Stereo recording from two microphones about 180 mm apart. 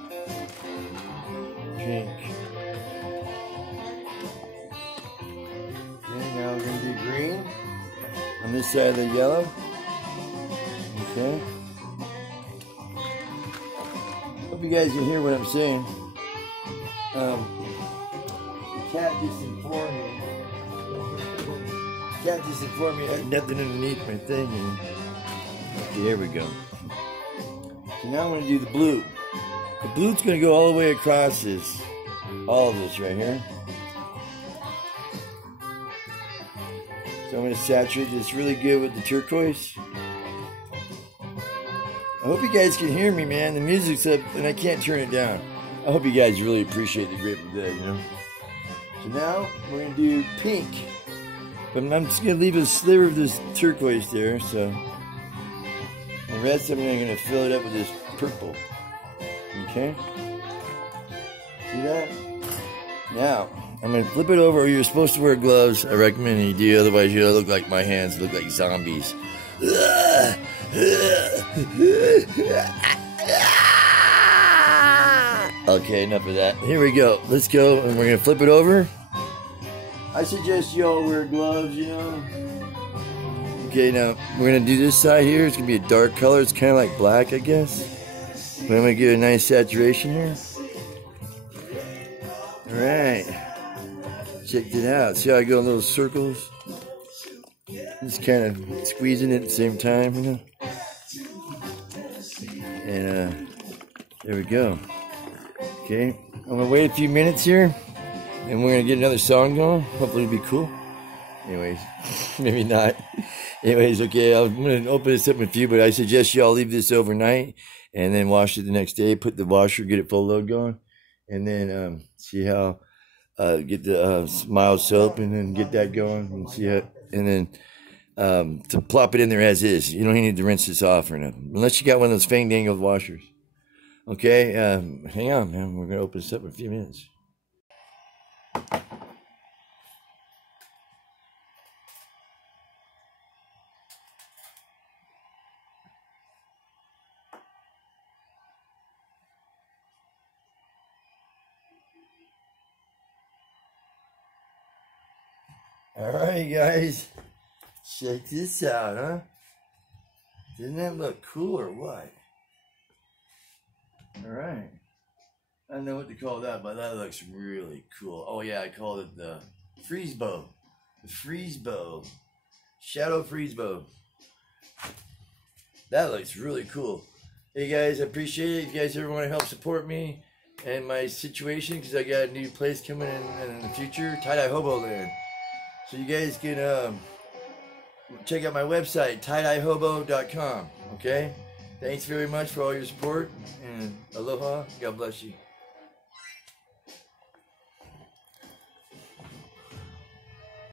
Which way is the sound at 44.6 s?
45° right (ahead or behind).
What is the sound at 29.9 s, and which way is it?
Speech, 45° right (ahead or behind).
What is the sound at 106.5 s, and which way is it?
Speech, 35° right (ahead or behind).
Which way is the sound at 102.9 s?
60° right (ahead or behind).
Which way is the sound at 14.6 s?
30° right (ahead or behind).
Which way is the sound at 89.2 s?
60° right (ahead or behind).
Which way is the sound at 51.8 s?
45° right (ahead or behind).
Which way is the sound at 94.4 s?
60° right (ahead or behind).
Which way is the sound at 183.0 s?
50° left (ahead or behind).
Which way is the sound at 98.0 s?
55° right (ahead or behind).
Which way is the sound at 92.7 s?
55° right (ahead or behind).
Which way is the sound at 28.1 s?
30° right (ahead or behind).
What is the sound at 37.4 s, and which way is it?
Speech, 40° right (ahead or behind).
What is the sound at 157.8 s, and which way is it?
Speech, 20° right (ahead or behind).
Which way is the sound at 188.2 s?
Centre (ahead or behind).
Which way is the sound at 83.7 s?
50° right (ahead or behind).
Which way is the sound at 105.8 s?
55° right (ahead or behind).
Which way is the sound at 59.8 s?
40° right (ahead or behind).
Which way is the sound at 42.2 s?
45° right (ahead or behind).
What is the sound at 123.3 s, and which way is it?
Speech, 45° right (ahead or behind).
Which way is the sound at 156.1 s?
35° right (ahead or behind).